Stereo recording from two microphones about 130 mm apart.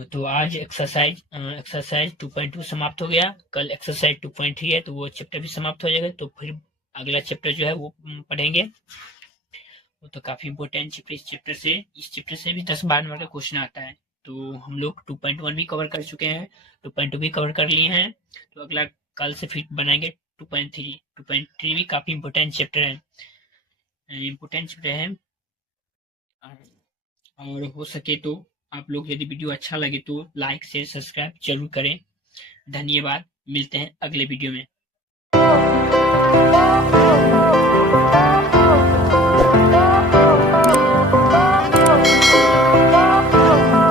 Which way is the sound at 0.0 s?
75° left (ahead or behind).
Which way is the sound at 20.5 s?
35° left (ahead or behind).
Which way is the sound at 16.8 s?
50° left (ahead or behind).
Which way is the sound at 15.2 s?
40° left (ahead or behind).